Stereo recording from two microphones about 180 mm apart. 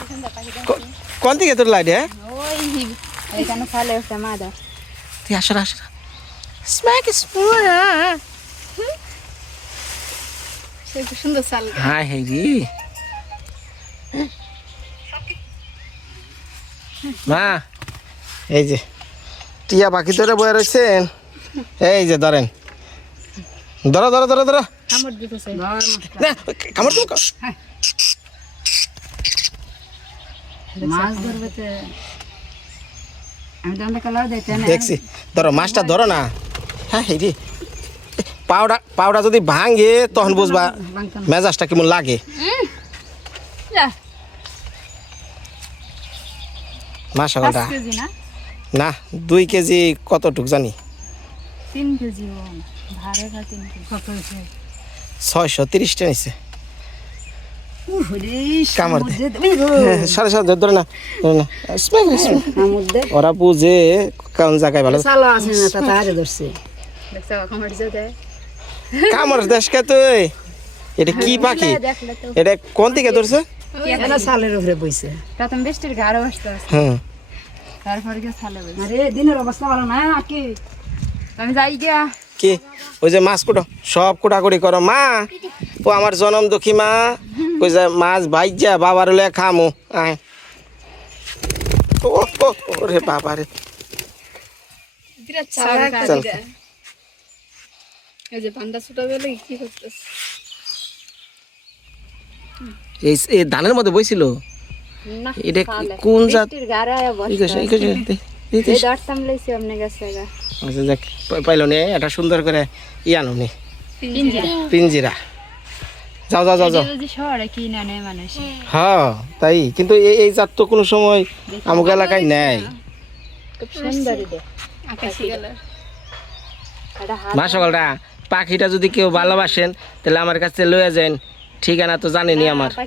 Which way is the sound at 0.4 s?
Centre (ahead or behind).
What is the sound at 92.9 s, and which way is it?
Speech, 10° right (ahead or behind).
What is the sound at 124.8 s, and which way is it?
Speech, 40° right (ahead or behind).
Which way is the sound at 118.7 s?
10° right (ahead or behind).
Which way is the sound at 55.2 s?
Centre (ahead or behind).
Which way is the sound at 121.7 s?
25° right (ahead or behind).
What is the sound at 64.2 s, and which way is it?
Speech, 15° right (ahead or behind).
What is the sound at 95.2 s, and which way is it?
Speech, 60° right (ahead or behind).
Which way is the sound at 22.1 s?
5° right (ahead or behind).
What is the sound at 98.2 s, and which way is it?
Speech, 65° right (ahead or behind).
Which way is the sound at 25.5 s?
20° right (ahead or behind).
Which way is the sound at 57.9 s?
10° right (ahead or behind).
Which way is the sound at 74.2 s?
40° right (ahead or behind).